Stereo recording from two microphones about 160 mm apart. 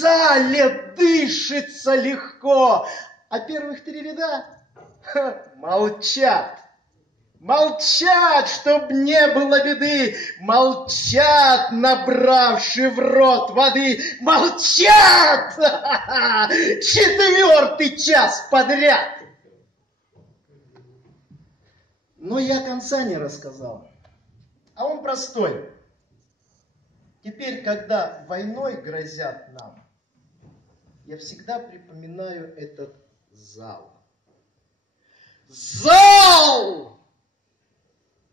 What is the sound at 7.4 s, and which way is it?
Speech, 5° right (ahead or behind).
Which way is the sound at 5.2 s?
20° right (ahead or behind).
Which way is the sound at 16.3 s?
25° right (ahead or behind).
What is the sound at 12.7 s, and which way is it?
Speech, 5° right (ahead or behind).